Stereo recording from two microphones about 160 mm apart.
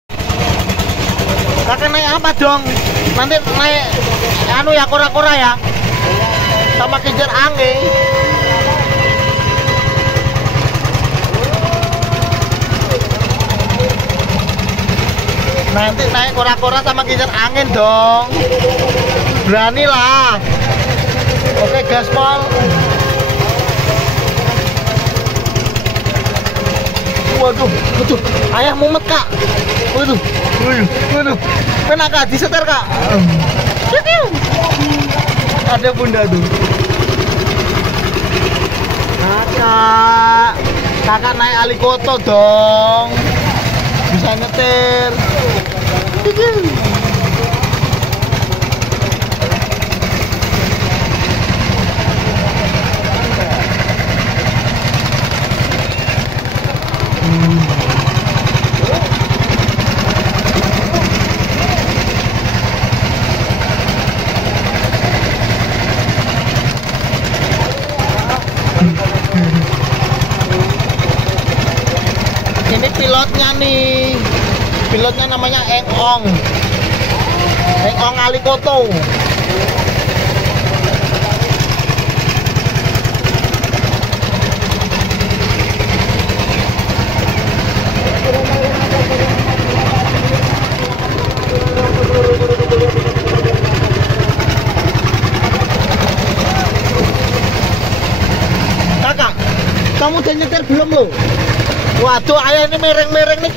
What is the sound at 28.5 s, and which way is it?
Speech, 10° left (ahead or behind).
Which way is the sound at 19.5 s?
Centre (ahead or behind).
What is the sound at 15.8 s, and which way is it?
Speech, 5° left (ahead or behind).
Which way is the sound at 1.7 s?
15° left (ahead or behind).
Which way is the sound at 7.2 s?
5° left (ahead or behind).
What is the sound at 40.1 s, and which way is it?
Speech, 20° left (ahead or behind).